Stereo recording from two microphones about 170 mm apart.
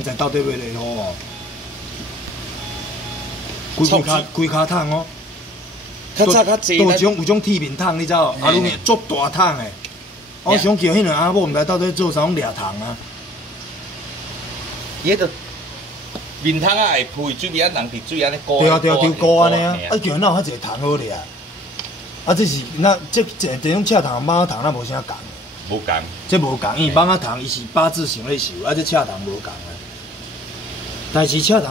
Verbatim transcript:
在到底买来好哦，规规卡规卡桶哦，较早较济，有种有种铁面桶，你知道？啊，里面足大桶的，我想叫迄两阿某毋知到底做啥种掠糖啊？伊迄个面桶啊，会配水面啊，人伫水安尼高。对啊对啊，丢高安尼啊，啊叫哪有遐济糖好掠？啊，这是那这这这种赤糖、马糖，那无啥共。 无共，这无共，因为蠓仔糖伊是八字形咧受，啊，这赤糖无共啊。但是赤糖。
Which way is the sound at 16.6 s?
50° right (ahead or behind).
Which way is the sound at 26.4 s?
10° left (ahead or behind).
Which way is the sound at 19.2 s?
20° left (ahead or behind).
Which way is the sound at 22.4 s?
45° left (ahead or behind).